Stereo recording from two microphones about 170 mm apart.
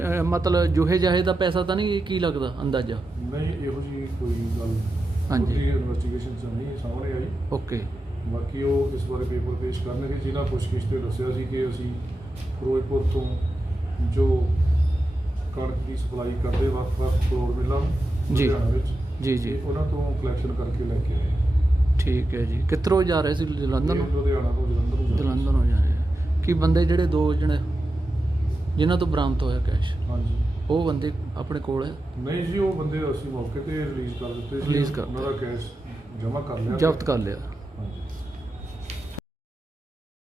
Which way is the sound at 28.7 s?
30° right (ahead or behind).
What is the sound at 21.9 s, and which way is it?
A man's voice, 15° right (ahead or behind).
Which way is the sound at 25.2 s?
20° right (ahead or behind).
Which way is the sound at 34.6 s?
20° right (ahead or behind).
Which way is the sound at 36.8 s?
20° right (ahead or behind).